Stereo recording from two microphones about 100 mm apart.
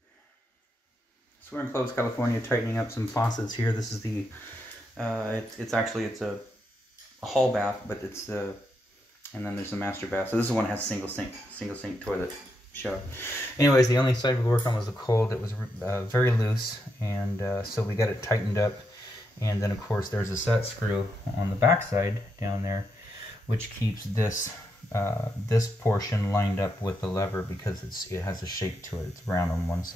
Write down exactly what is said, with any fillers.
So we're in Clovis, California, tightening up some faucets here. This is the, uh, it's, it's actually, it's a, a hall bath, but it's, uh, and then there's the master bath. So this is one that has single sink, single sink toilet shower. Anyways, the only side we worked on was the cold. It was uh, very loose, and uh, so we got it tightened up. And then of course there's a set screw on the back side down there, which keeps this uh, this portion lined up with the lever because it's it has a shape to it. It's round on one side.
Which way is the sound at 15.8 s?
25° left (ahead or behind).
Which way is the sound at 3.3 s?
45° left (ahead or behind).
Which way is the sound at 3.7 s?
35° left (ahead or behind).